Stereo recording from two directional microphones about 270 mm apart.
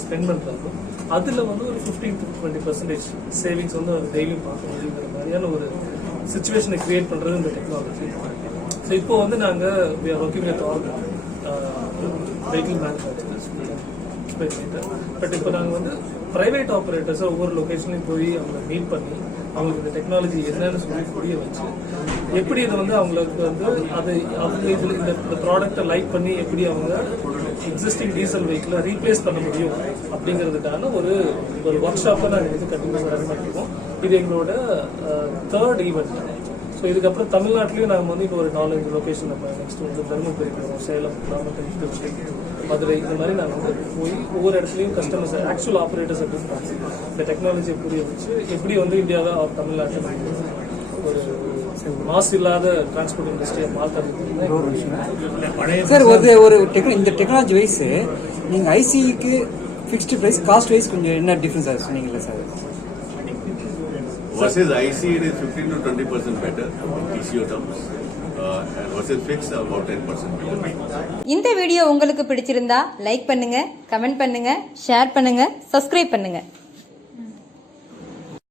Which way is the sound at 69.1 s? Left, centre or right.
Centre.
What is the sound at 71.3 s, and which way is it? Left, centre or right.
A woman's voice, centre.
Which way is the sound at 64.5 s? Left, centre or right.
Centre.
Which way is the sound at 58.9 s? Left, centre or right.
Left.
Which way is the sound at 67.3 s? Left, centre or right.
Centre.